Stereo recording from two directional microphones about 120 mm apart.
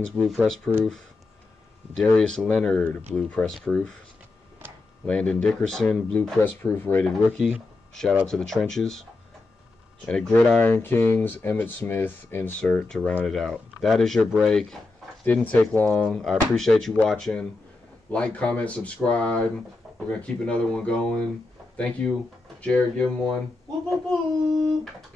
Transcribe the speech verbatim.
blue press proof. Darius Leonard, blue press proof. Landon Dickerson, blue press proof rated rookie. Shout out to the trenches. And a Gridiron Kings Emmitt Smith insert to round it out. That is your break. Didn't take long. I appreciate you watching. Like, comment, subscribe. We're going to keep another one going. Thank you. Jared, give him one. Whoop, whoop, whoop.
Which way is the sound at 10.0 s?
5° left (ahead or behind).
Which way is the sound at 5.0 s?
10° left (ahead or behind).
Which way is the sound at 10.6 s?
20° left (ahead or behind).